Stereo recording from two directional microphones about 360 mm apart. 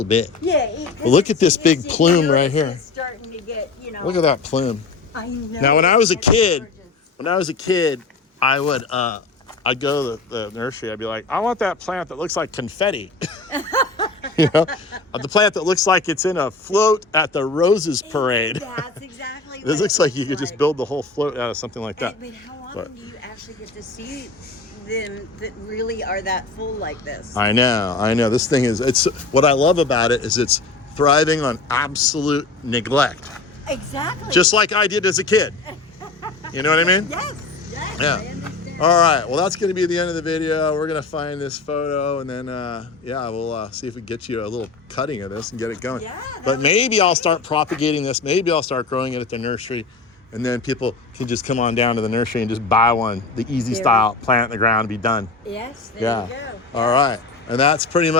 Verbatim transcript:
bit. Yeah. Look at this big plume right here. Starting to get, you know, look at that plume. I know. Now, when I was a kid, when I was a kid, I would, uh, I'd go to the nursery. I'd be like, I want that plant that looks like confetti. You know, the plant that looks like it's in a float at the Roses Parade. That's exactly what this looks like. You could just build the whole float out of something like that. But how often but, do you actually get to see them that really are that full like this? I know, I know. This thing is, it's, what I love about it is it's thriving on absolute neglect. Exactly. Just like I did as a kid. You know what I mean? Yes, yes, yeah. I understand. All right, well, that's going to be the end of the video. We're going to find this photo, and then, uh, yeah, we'll uh, see if we can get you a little cutting of this and get it going. Yeah, but maybe I'll start propagating this. Maybe I'll start growing it at the nursery, and then people can just come on down to the nursery and just buy one, the easy there style, plant in the ground, and be done. Yes, there yeah. you go. All right, and that's pretty much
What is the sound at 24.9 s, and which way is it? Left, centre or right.
Speech, left.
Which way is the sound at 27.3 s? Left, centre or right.
Centre.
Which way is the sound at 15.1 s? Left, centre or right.
Centre.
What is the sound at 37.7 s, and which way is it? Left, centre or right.
Vehicle, centre.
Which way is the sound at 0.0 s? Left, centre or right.
Centre.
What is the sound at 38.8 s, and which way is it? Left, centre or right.
Speech, centre.